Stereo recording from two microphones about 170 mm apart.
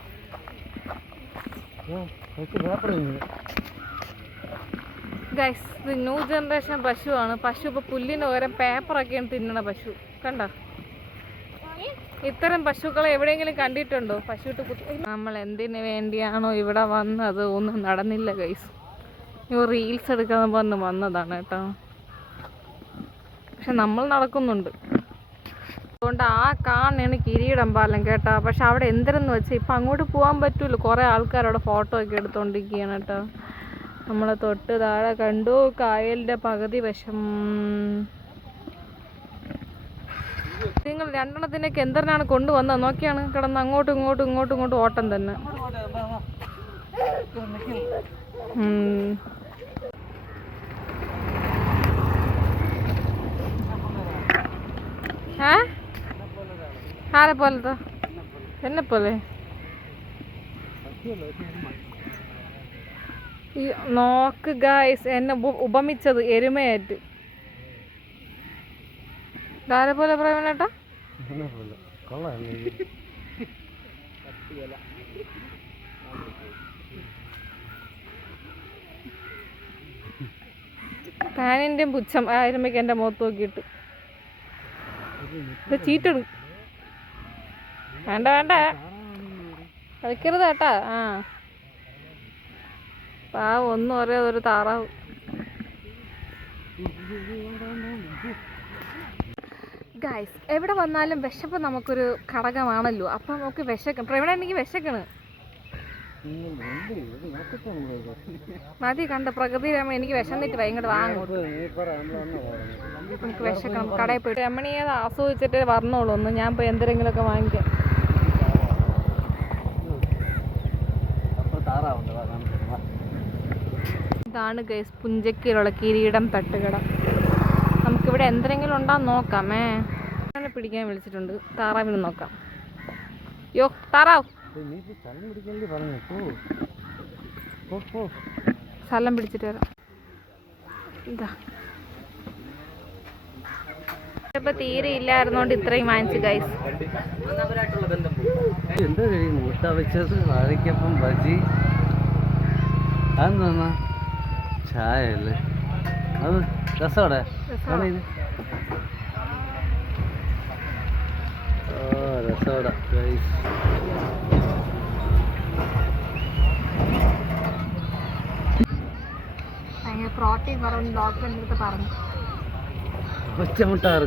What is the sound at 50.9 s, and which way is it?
Vehicle, 65° right (ahead or behind).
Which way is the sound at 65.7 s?
10° right (ahead or behind).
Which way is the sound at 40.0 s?
60° right (ahead or behind).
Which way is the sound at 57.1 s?
Centre (ahead or behind).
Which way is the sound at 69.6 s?
Centre (ahead or behind).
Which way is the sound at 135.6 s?
45° left (ahead or behind).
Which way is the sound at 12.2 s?
Centre (ahead or behind).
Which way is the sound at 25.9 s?
5° right (ahead or behind).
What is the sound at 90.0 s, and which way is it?
Speech, 20° right (ahead or behind).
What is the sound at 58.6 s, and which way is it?
Speech, 15° right (ahead or behind).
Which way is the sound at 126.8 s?
50° left (ahead or behind).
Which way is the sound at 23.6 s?
5° right (ahead or behind).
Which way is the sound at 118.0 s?
60° right (ahead or behind).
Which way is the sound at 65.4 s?
10° left (ahead or behind).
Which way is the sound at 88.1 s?
10° right (ahead or behind).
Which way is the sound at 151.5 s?
20° right (ahead or behind).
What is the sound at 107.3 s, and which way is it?
Speech, 40° left (ahead or behind).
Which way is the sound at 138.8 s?
Centre (ahead or behind).